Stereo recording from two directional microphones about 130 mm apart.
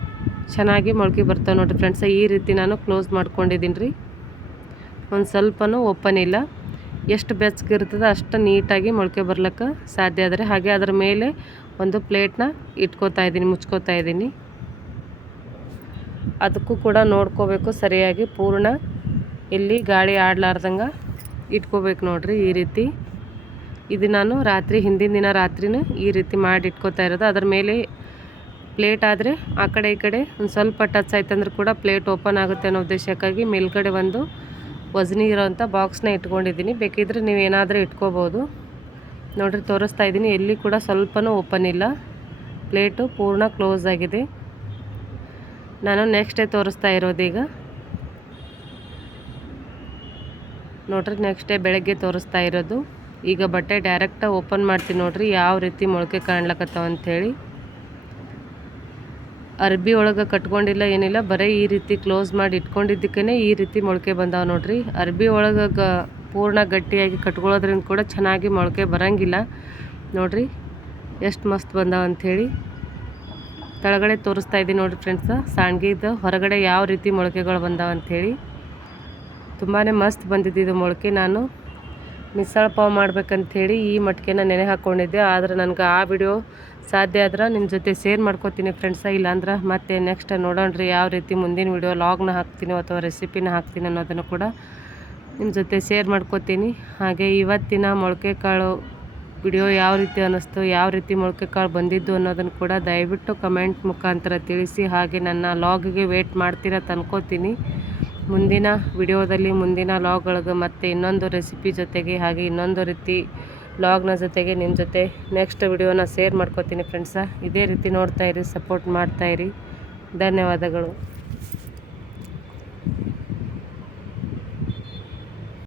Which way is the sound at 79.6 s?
15° right (ahead or behind).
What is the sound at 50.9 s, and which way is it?
Speech, centre (ahead or behind).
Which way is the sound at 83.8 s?
10° right (ahead or behind).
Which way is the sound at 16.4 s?
10° right (ahead or behind).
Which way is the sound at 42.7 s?
15° right (ahead or behind).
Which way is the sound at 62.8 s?
10° right (ahead or behind).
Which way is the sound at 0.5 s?
10° right (ahead or behind).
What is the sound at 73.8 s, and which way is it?
Speech, 15° right (ahead or behind).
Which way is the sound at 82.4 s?
15° right (ahead or behind).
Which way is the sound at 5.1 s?
Centre (ahead or behind).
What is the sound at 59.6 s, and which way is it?
Speech, 5° right (ahead or behind).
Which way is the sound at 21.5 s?
15° right (ahead or behind).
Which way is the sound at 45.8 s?
10° right (ahead or behind).